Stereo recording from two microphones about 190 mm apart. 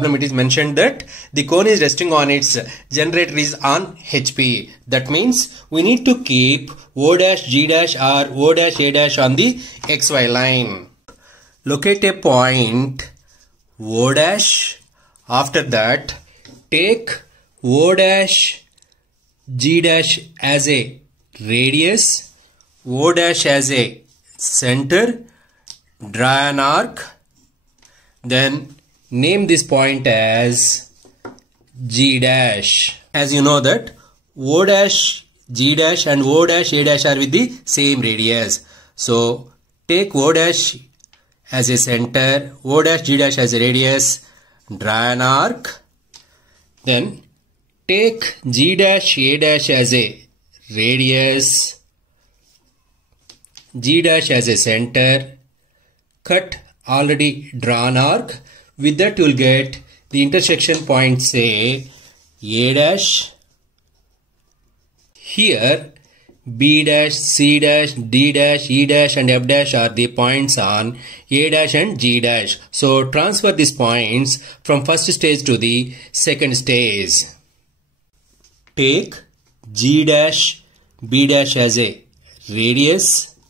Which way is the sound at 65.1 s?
50° right (ahead or behind).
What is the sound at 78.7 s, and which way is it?
A man's voice, 30° right (ahead or behind).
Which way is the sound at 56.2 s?
50° right (ahead or behind).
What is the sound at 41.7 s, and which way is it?
Speech, 15° right (ahead or behind).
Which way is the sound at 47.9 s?
50° right (ahead or behind).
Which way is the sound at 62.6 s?
35° right (ahead or behind).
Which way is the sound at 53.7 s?
50° right (ahead or behind).